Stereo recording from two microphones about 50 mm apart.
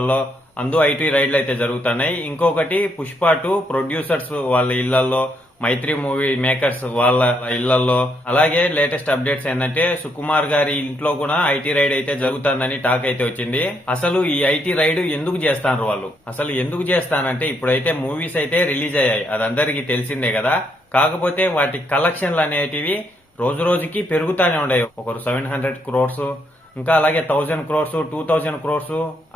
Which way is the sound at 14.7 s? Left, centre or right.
Centre.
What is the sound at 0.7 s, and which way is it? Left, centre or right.
A man's voice, left.